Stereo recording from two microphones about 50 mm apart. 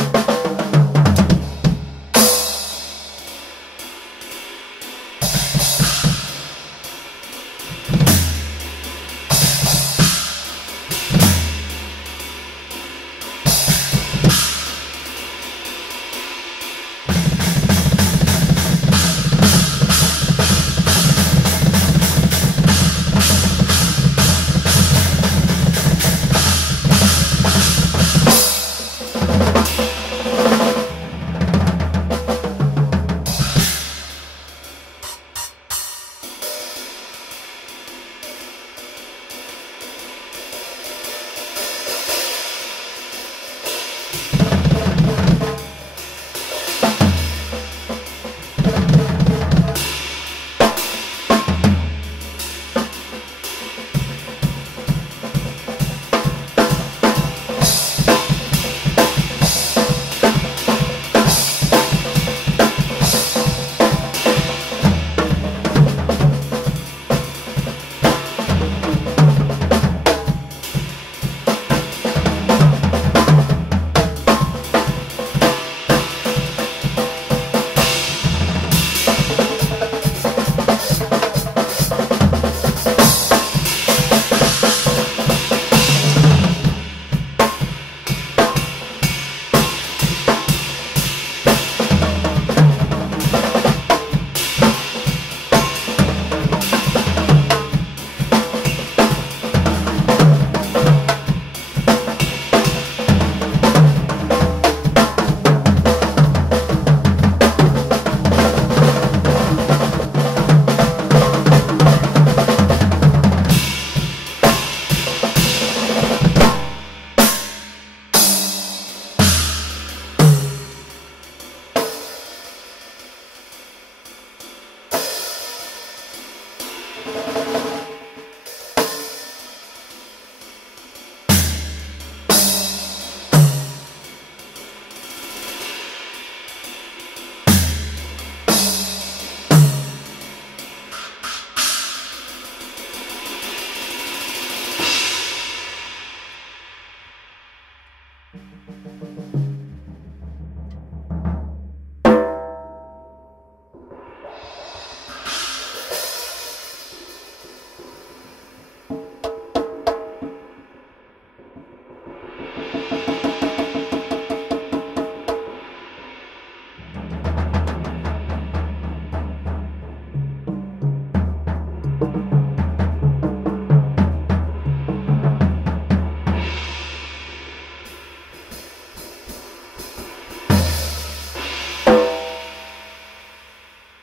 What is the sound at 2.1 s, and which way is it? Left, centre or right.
Music, right.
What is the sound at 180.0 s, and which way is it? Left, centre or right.
Drum kit, centre.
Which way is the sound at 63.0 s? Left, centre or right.
Right.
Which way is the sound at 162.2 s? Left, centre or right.
Centre.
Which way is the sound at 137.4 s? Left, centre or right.
Right.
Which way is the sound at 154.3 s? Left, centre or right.
Right.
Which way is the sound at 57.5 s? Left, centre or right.
Centre.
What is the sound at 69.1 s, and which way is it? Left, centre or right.
Drum, centre.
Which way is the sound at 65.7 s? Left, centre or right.
Centre.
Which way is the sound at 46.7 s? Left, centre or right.
Centre.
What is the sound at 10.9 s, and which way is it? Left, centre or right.
Drum kit, centre.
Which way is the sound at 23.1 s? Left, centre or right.
Right.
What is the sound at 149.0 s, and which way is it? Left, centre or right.
Music, centre.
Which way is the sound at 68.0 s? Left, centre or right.
Centre.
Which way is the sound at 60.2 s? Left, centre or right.
Centre.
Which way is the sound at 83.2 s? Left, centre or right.
Centre.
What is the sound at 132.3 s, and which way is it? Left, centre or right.
Music, centre.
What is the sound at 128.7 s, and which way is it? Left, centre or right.
Drum kit, centre.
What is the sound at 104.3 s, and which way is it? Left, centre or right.
Music, centre.